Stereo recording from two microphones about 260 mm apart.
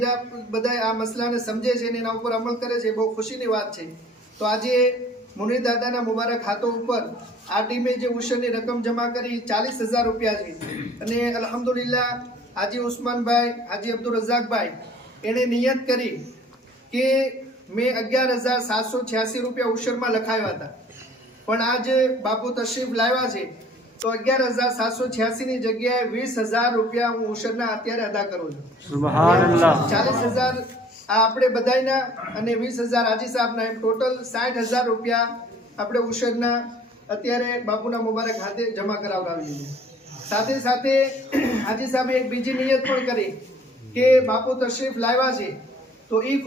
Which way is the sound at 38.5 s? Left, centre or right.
Centre.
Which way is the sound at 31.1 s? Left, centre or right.
Centre.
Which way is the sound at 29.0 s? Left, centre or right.
Centre.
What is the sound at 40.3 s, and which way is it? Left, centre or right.
A man's voice, centre.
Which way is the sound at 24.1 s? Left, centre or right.
Centre.